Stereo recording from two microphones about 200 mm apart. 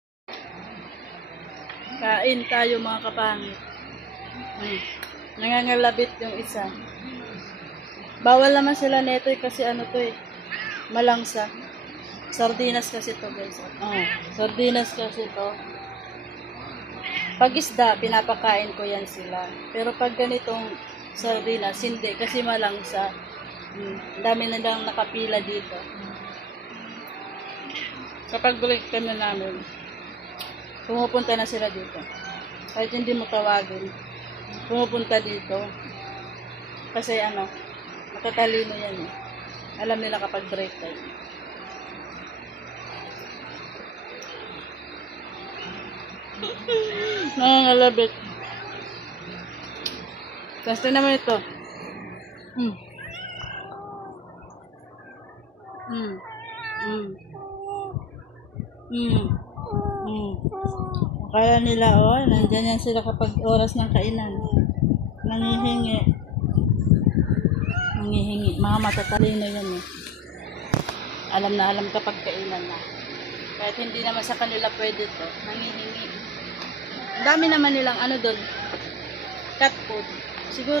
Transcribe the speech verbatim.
Kain tayo mga kapangit. Ay, nangangalabit yung isa. Bawal naman sila neto eh, kasi ano to eh, malangsa. Sardinas kasi to guys. Oh, sardinas kasi to. Pag isda, pinapakain ko yan sila. Pero pag ganitong sardinas, hindi kasi malangsa. Hmm, dami na lang nakapila dito. Kapag break time na namin, pumupunta na sila dito. Kahit hindi mo tawagin, pumupunta dito. Kasi ano, matatalino yan eh. Alam nila kapag break time. Nangangalabit. Tapos naman ito. Mm. Mm. Mm. Mm. Mm. Kaya nila, oh, nandiyan yan sila kapag oras ng kainan. Nangihingi. Nangihingi. Mga matatalino yan eh. Alam na alam kapag kainan na. Kahit hindi naman sa kanila pwede to. Nangihingi. Ang dami naman nilang ano doon. Cat food. Siguro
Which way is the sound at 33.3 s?
15° left (ahead or behind).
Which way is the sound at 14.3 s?
25° left (ahead or behind).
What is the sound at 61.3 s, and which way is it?
Speech, 40° left (ahead or behind).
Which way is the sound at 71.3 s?
30° left (ahead or behind).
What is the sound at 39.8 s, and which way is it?
A woman's voice, 15° left (ahead or behind).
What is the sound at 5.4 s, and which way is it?
A woman's voice, 15° left (ahead or behind).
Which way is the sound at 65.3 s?
35° left (ahead or behind).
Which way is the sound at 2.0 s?
15° left (ahead or behind).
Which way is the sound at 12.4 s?
15° left (ahead or behind).